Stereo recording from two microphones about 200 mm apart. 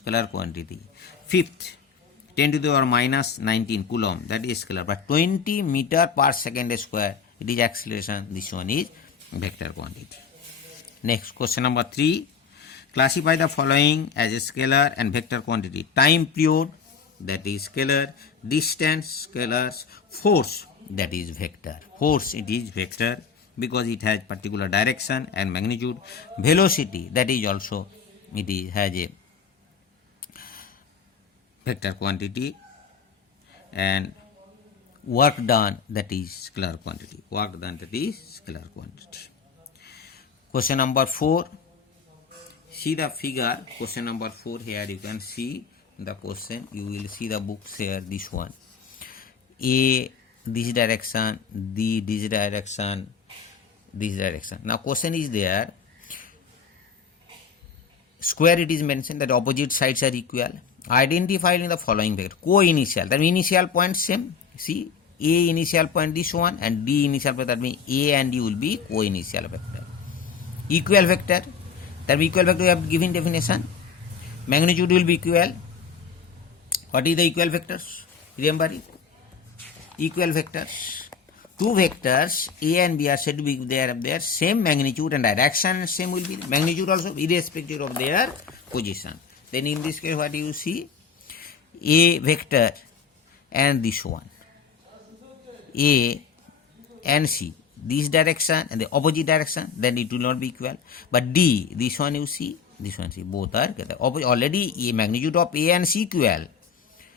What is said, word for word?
scalar quantity. Fifth, ten to the power minus nineteen coulomb, that is scalar, but twenty meter per second square, it is acceleration, this one is vector quantity. Next, question number three, classify the following as a scalar and vector quantity. Time period, that is scalar, distance, scalars, force, that is vector. Force, it is vector because it has particular direction and magnitude. Velocity, that is also, it is, has a vector quantity. And work done, that is scalar quantity. Work done, that is scalar quantity. Question number four, see the figure, question number four, here you can see the question, you will see the books here, this one. A, this direction, D, this direction, this direction. Now question is there, square it is mentioned that opposite sides are equal. Identify in the following vector, co-initial, that means initial point same, see, A initial point this one and D initial point, that means A and D will be co-initial vector. Equal vector, that equal vector we have given definition. Magnitude will be equal. What is the equal vectors? Remember it. Equal vectors. Two vectors A and B are said to be there of their same magnitude and direction same will be. Magnitude also irrespective of their position. Then in this case what you see? A vector and this one. A and C. This direction and the opposite direction, then it will not be equal. But D, this one you see, this one see, both are together. Already A magnitude of A and C equal.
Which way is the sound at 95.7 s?
45° left (ahead or behind).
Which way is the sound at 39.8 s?
55° left (ahead or behind).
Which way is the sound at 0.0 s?
50° left (ahead or behind).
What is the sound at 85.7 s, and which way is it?
Speech, 45° left (ahead or behind).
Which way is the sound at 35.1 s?
50° left (ahead or behind).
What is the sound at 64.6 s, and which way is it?
Speech, 45° left (ahead or behind).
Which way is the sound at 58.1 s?
45° left (ahead or behind).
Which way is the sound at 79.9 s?
45° left (ahead or behind).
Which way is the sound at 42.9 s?
50° left (ahead or behind).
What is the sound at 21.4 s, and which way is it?
Speech, 45° left (ahead or behind).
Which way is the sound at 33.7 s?
55° left (ahead or behind).